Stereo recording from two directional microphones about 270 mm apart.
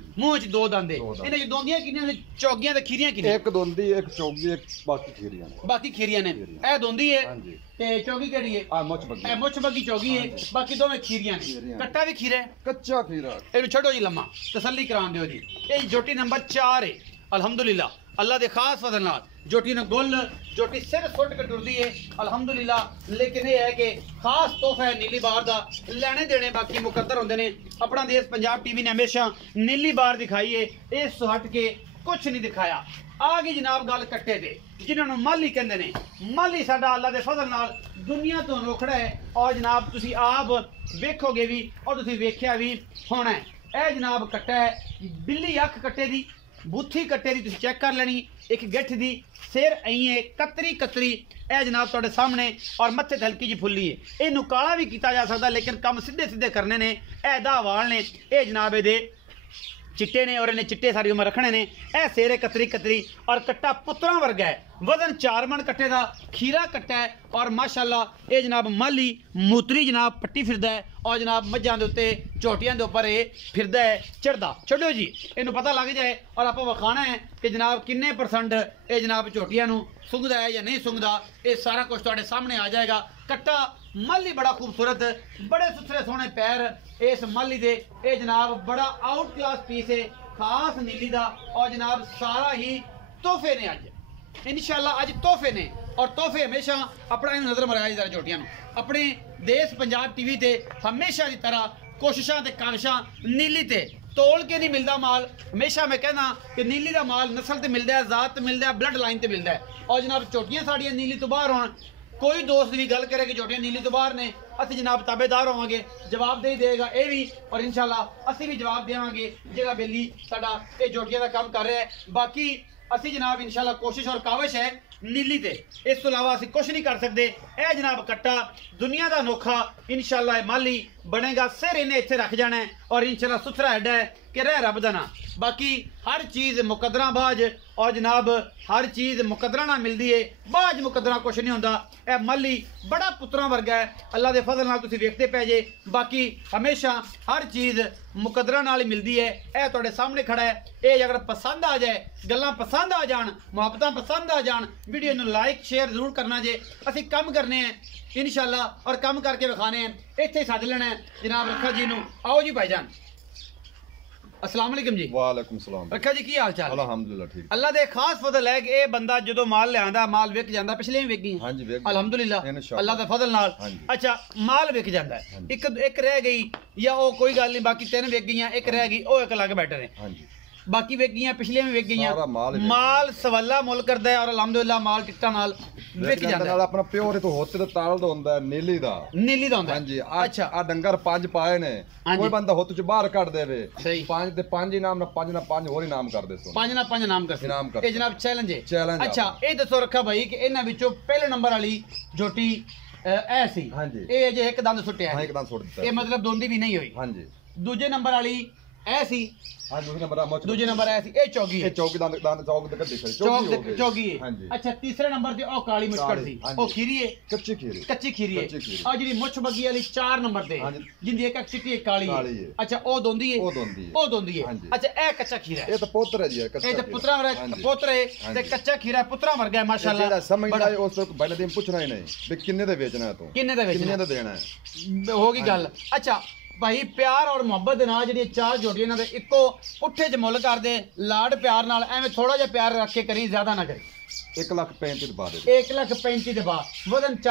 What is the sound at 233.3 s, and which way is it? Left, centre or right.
Speech, centre.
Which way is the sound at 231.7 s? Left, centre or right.
Centre.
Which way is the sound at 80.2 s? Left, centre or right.
Right.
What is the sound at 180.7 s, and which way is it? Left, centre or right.
A man's voice, centre.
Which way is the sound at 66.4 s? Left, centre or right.
Left.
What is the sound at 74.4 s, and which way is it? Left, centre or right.
Speech, left.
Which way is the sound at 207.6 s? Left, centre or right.
Right.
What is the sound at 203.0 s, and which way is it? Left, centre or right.
A man's voice, centre.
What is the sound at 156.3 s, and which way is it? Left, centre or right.
A man's voice, centre.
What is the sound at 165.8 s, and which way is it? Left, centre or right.
A man's voice, centre.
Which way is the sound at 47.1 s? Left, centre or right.
Centre.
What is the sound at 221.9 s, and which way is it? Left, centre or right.
A man's voice, right.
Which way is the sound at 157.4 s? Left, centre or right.
Centre.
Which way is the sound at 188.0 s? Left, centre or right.
Centre.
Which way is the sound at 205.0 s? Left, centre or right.
Centre.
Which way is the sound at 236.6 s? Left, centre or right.
Centre.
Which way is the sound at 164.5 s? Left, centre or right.
Centre.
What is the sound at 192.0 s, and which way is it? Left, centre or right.
A man's voice, centre.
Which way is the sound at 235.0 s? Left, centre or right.
Centre.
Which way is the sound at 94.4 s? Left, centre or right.
Right.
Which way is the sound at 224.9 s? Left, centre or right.
Centre.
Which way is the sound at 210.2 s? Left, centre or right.
Right.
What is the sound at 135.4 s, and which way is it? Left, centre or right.
A man's voice, centre.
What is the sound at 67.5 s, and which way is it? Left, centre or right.
A man's voice, left.